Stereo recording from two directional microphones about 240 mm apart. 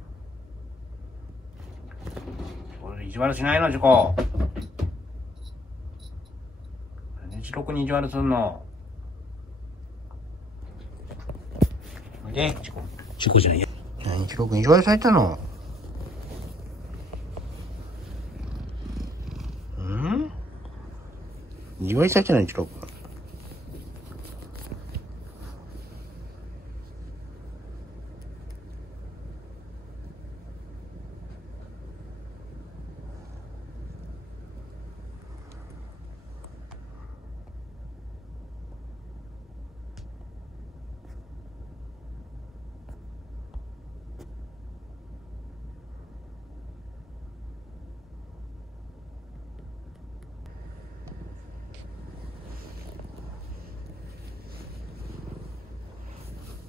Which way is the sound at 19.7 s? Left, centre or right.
Centre.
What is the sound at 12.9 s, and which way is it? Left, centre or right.
Speech, left.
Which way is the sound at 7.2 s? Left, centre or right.
Centre.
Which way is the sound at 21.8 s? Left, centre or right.
Centre.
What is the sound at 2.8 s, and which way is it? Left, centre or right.
Speech, centre.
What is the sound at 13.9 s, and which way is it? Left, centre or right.
Speech, right.